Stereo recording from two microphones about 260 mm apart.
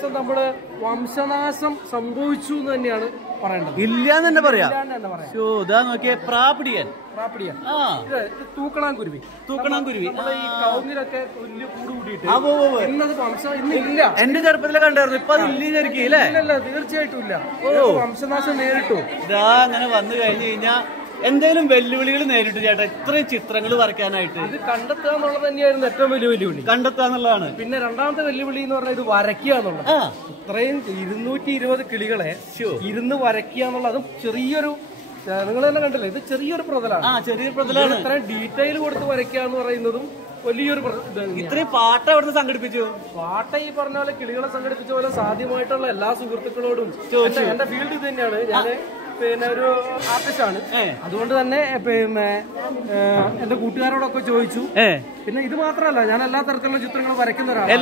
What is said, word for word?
നമ്മുടെ വംശനാശം സംഭവിച്ചു എന്ന് തന്നെയാണ് പറയേണ്ടത്. ഇല്ലാന്ന് തന്നെ പറയാം. നോക്കിയേ പ്രാപ്പിടിയാൻ പ്രാപ്പിടിയാൻ തൂക്കണാങ്കുരുവി തൂക്കണാങ്കുരുവി നമ്മുടെ ഈ കൗങ്ങിലൊക്കെ പുല്ല് കൂട് കൂടിയിട്ട് ഇന്നത് വംശം ഇന്നില്ല. എന്റെ ചെറുപ്പത്തിലെ കണ്ടായിരുന്നു, ഇപ്പൊ അത് ഇല്ലായിരിക്കും അല്ലേ? ഇല്ല, തീർച്ചയായിട്ടും ഇല്ല. വംശനാശം നേരിട്ടു. ഇതാ അങ്ങനെ വന്നു കഴിഞ്ഞു കഴിഞ്ഞാ എന്തെങ്കിലും വെല്ലുവിളികൾ നേരിട്ടു ചേട്ടാ ഇത്രയും ചിത്രങ്ങൾ വരയ്ക്കാനായിട്ട്? ഇത് കണ്ടെത്തുക എന്നുള്ളത് തന്നെയായിരുന്നു ഏറ്റവും വലിയ വെല്ലുവിളി. കണ്ടെത്തുക എന്നുള്ളതാണ്. പിന്നെ രണ്ടാമത്തെ വെല്ലുവിളി എന്ന് പറഞ്ഞാൽ ഇത് വരയ്ക്കുക എന്നുള്ളത്. ഇത്രയും ഇരുന്നൂറ്റി ഇരുപത് കിളികളെ ഇരുന്ന് വരയ്ക്കുക എന്നുള്ളതും ചെറിയൊരു, നിങ്ങൾ തന്നെ കണ്ടില്ലേ, ഇത് ചെറിയൊരു പ്രതലാണ്. ചെറിയൊരു പ്രതലാണ്. ഇത്രയും ഡീറ്റെയിൽ കൊടുത്ത് വരയ്ക്കുക എന്ന് പറയുന്നതും വലിയൊരു. ഇത്രയും പാട്ട എവിടെ സംഘടിപ്പിച്ചു? പാട്ട ഈ പറഞ്ഞ പോലെ കിളികളെ സംഘടിപ്പിച്ച പോലെ സാധ്യമായിട്ടുള്ള എല്ലാ സുഹൃത്തുക്കളോടും ചോദിച്ചു. എന്റെ ഫീൽഡ് ഇത് തന്നെയാണ്. ഞാന് പിന്നെ ഒരു ആർട്ടിസ്റ്റാണ്. അതുകൊണ്ട് തന്നെ പിന്നെ എന്റെ കൂട്ടുകാരോടൊക്കെ ചോദിച്ചു. പിന്നെ ഇത് മാത്രമല്ല, ഞാൻ എല്ലാ തരത്തിലുള്ള ചിത്രങ്ങളും വരയ്ക്കുന്ന ഒരാളാണ്.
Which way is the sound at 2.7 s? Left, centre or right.
Centre.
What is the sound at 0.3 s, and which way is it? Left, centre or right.
A man's voice, centre.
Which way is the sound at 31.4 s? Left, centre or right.
Centre.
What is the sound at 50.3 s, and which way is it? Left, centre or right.
A man's voice, centre.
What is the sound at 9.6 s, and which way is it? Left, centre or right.
A man's voice, centre.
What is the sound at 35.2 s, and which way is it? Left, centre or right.
A man's voice, centre.